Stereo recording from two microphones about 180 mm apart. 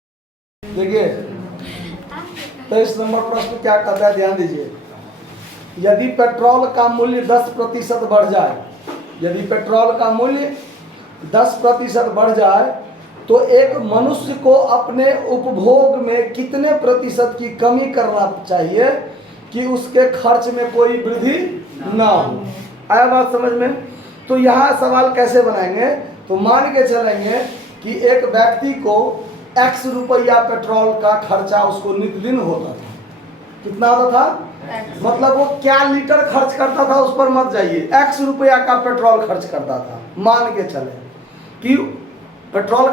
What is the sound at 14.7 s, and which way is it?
A man's voice, 25° right (ahead or behind).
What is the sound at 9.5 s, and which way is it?
A man's voice, 30° right (ahead or behind).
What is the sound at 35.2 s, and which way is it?
Speech, 25° right (ahead or behind).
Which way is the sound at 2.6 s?
25° right (ahead or behind).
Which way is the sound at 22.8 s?
15° right (ahead or behind).